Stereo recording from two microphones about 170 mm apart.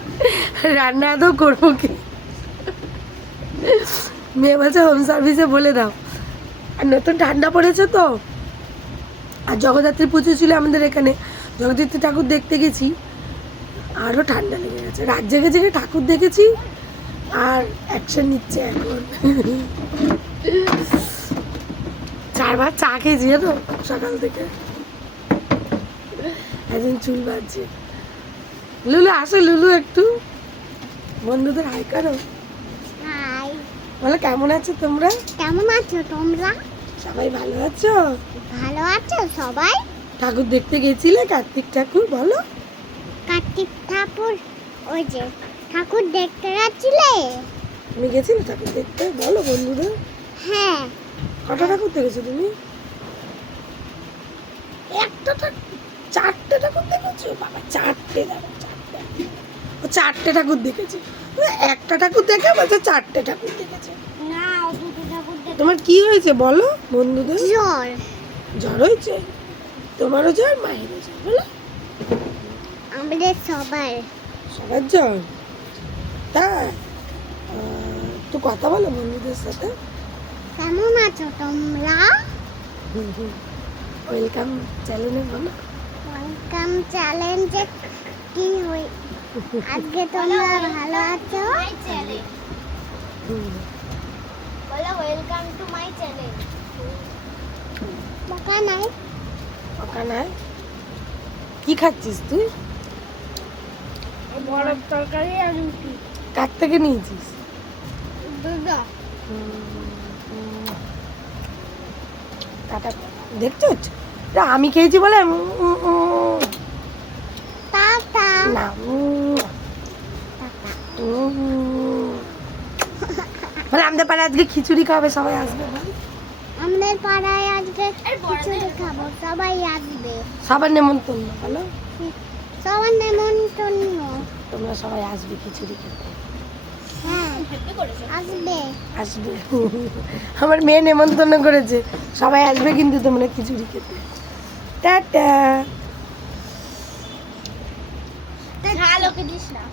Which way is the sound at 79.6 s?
15° right (ahead or behind).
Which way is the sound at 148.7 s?
75° right (ahead or behind).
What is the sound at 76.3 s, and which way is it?
A woman's voice, 30° right (ahead or behind).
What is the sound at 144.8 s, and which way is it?
A child's voice, 10° right (ahead or behind).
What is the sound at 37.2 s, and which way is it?
Speech, 25° right (ahead or behind).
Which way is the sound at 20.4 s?
20° right (ahead or behind).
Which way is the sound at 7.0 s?
15° left (ahead or behind).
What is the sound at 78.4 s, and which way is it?
A woman's voice, 30° right (ahead or behind).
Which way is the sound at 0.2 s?
15° right (ahead or behind).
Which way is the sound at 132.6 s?
15° right (ahead or behind).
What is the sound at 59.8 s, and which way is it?
Speech, 20° right (ahead or behind).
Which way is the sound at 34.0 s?
15° right (ahead or behind).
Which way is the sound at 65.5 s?
25° right (ahead or behind).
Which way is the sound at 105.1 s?
60° right (ahead or behind).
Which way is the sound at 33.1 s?
5° right (ahead or behind).